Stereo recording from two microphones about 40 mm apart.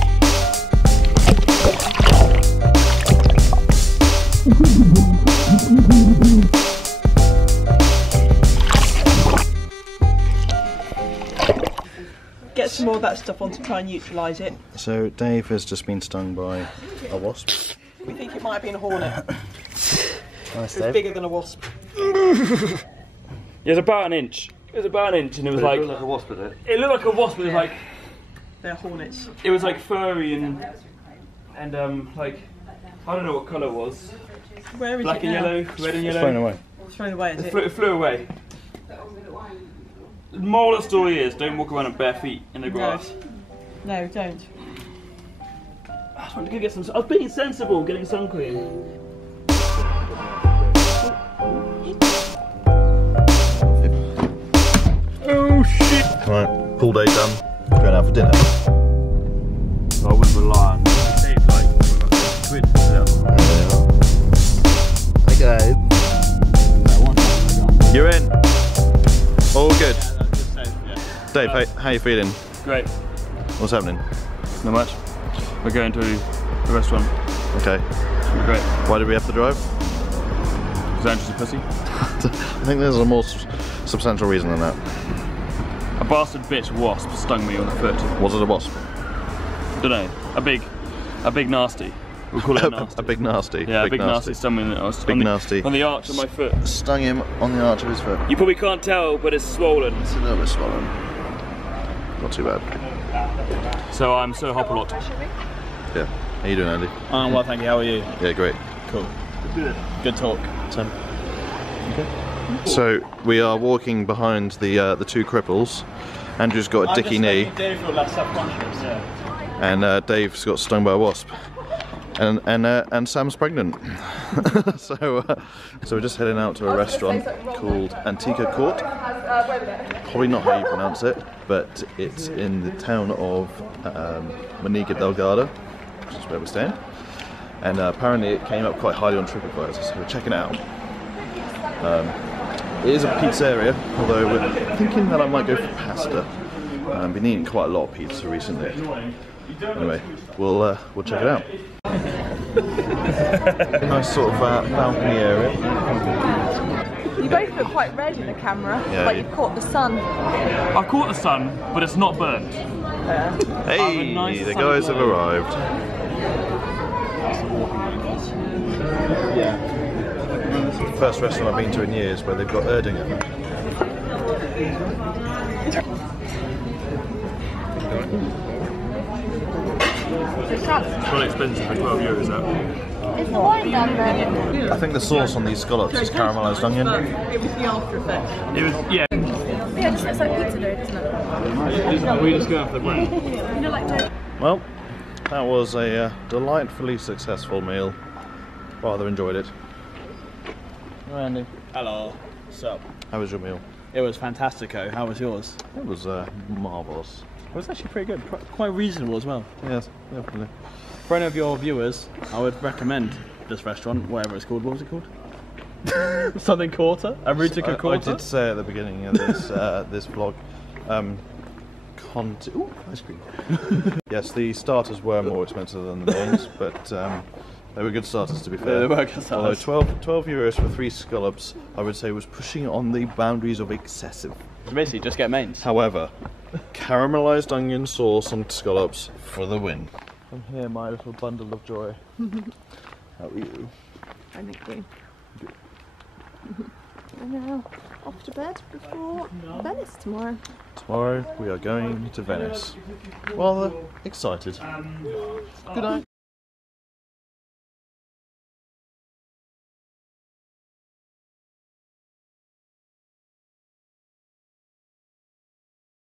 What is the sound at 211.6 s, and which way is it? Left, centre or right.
Speech, centre.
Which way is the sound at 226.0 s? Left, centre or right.
Centre.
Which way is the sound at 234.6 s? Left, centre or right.
Right.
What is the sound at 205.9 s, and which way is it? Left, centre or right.
Speech, centre.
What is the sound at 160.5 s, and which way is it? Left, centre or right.
Speech, centre.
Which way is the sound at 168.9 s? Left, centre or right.
Centre.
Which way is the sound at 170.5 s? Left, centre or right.
Centre.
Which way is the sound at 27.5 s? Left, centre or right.
Centre.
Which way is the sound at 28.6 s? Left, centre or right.
Left.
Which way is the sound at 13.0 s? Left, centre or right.
Centre.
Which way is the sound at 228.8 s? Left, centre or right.
Right.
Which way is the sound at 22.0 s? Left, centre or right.
Right.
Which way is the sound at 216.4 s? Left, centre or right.
Right.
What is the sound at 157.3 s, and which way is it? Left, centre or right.
Speech, left.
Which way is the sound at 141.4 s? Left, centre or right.
Centre.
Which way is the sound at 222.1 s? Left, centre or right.
Centre.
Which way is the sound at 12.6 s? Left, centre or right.
Centre.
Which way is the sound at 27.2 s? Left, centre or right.
Centre.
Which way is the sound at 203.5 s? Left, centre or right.
Centre.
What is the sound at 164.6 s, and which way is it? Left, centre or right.
Speech, centre.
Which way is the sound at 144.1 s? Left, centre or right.
Centre.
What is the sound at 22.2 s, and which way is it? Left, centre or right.
Neigh, right.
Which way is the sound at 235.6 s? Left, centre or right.
Centre.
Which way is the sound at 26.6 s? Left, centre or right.
Right.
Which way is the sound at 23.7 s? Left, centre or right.
Right.